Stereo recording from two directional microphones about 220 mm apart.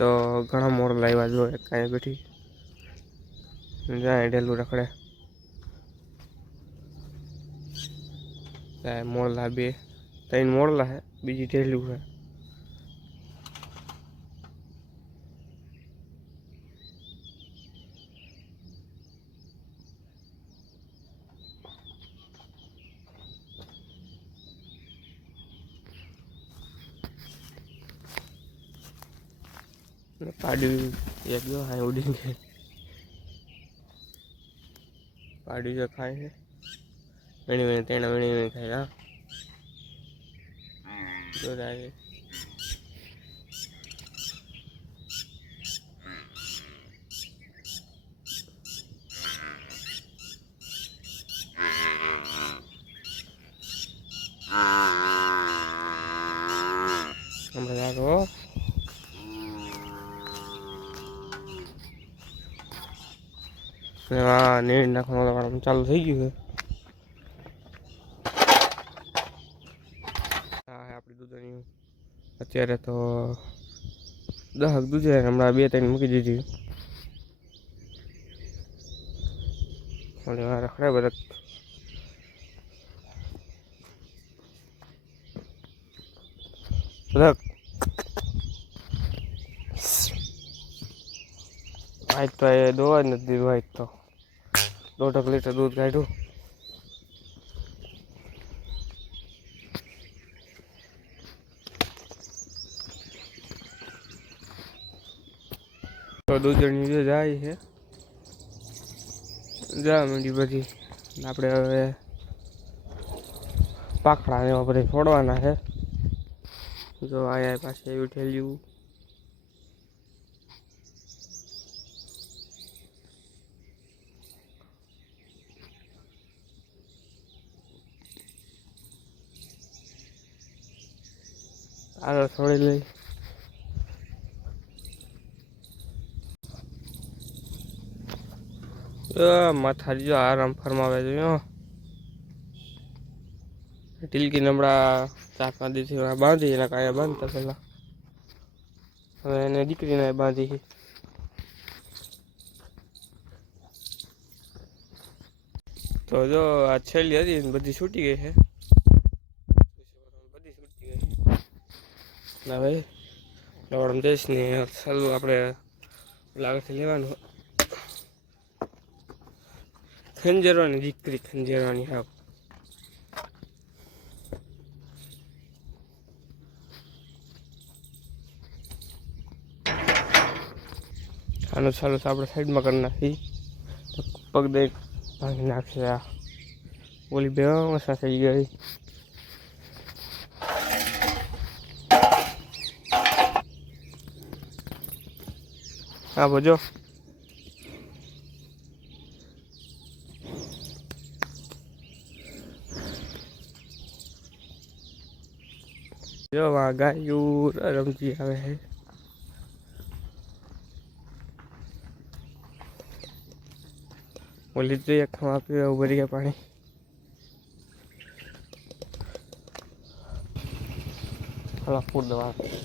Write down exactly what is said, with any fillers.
તો ઘણા મોર લાવ્યા જો એક કાંઈ બેઠી જાય ઢેલું રખડે મોરલા બે ત્રણ મોરલા હે બીજી ઢેલું હે પાડી એક જો હા ઉડી ગઈ પાડી જો ખાય છે વેણી વેણી તેના વેણી વેણી ખાય હા જો જાય hamba jago આ નેટ નાખવાનું ચાલુ થઈ ગયું છે હા આપણી દૂધની અત્યારે તો દહક દૂધે હમણાં બે ત્રણ મૂકી દીધી રખડે બધા બધા વાઈટ તો એ દોવા જ નથી વાઈટ તો દોઢક લીટર દૂધ કાઢ્યું તો દૂધની જે જાય છે જા માંડી બધી આપણે હવે પાખડા ને એવા બધા છોડવાના છે જો આયા પાસે એવું ઠેલ્યું આગળ છોડી લઈ માથારી જો આરામ ફરમાવે છે ટીલકી નમડા ચાર પાંચ દિવસથી બાંધી એના કાંઈ બાંધતા પેલા હવે એને દીકરીને બાંધી તો જો આ છેલ્લી હતી બધી છૂટી ગઈ છે બધી છૂટી ગઈ ના ભાઈ લવડમ દેશની સાલું આપણે લાગથી લેવાનું ખંજરવાની દીકરી ખંજરવાની હા આનું ચાલુ આપણે સાઈડમાં કરી નાખી પગ દઈ ભાંગી નાખશે આ ઓલી બે મસા થઈ ગઈ હા બોજો જો આ ગાયું રમતી આવે છે બોલી તો એક ખાવા પીવા ઉભરી ગયા પાણી હલા ફૂટ દવા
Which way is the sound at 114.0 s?
15° left (ahead or behind).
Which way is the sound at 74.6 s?
Centre (ahead or behind).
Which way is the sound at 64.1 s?
15° left (ahead or behind).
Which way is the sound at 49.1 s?
45° left (ahead or behind).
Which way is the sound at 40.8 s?
25° left (ahead or behind).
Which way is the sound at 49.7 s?
5° left (ahead or behind).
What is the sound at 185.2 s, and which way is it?
Speech, 5° left (ahead or behind).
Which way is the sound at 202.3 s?
15° right (ahead or behind).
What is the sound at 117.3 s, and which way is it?
Speech, 5° left (ahead or behind).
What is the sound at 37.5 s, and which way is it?
Speech, 20° left (ahead or behind).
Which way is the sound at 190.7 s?
40° right (ahead or behind).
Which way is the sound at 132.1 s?
10° left (ahead or behind).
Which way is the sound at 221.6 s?
20° left (ahead or behind).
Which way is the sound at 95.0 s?
10° right (ahead or behind).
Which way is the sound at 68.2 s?
5° left (ahead or behind).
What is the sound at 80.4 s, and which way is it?
Speech, 10° left (ahead or behind).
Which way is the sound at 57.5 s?
25° left (ahead or behind).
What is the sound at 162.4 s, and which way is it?
Speech, 25° right (ahead or behind).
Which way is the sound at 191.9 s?
5° right (ahead or behind).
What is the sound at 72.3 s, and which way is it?
Speech, 5° left (ahead or behind).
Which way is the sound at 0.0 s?
10° left (ahead or behind).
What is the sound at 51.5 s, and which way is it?
Livestock, 30° left (ahead or behind).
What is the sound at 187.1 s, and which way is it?
Speech, centre (ahead or behind).